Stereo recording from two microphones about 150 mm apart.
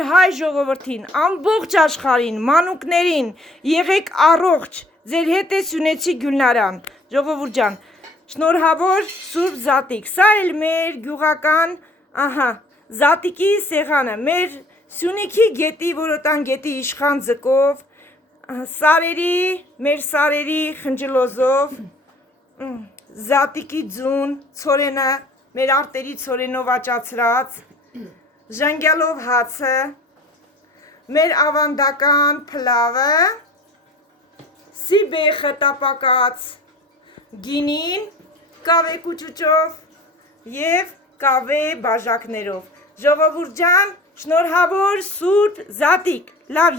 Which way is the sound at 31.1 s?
25° left (ahead or behind).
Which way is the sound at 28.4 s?
15° left (ahead or behind).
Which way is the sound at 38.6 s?
25° left (ahead or behind).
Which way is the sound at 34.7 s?
30° left (ahead or behind).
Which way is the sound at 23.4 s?
20° left (ahead or behind).